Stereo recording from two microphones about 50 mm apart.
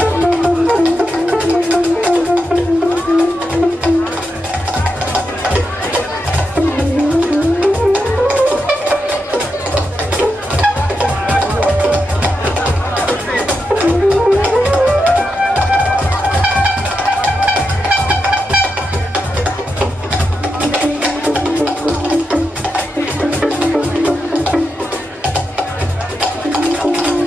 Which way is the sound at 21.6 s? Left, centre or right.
Right.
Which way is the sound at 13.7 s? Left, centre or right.
Right.